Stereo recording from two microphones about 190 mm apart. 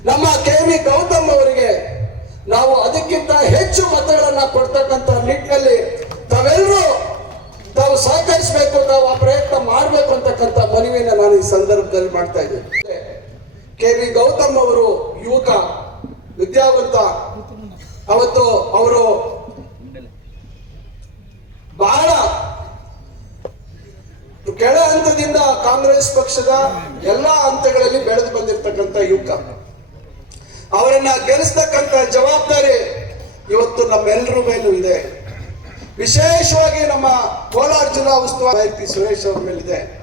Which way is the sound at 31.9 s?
60° right (ahead or behind).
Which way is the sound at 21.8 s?
60° right (ahead or behind).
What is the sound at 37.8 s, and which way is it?
A man's voice, 60° right (ahead or behind).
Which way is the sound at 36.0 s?
60° right (ahead or behind).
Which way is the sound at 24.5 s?
60° right (ahead or behind).